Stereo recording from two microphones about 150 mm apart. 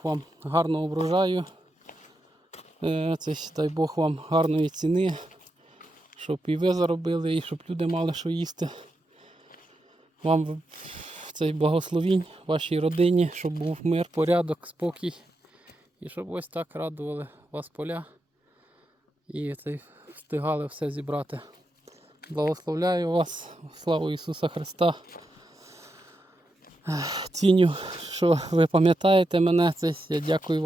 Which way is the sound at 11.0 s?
55° right (ahead or behind).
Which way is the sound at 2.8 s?
35° right (ahead or behind).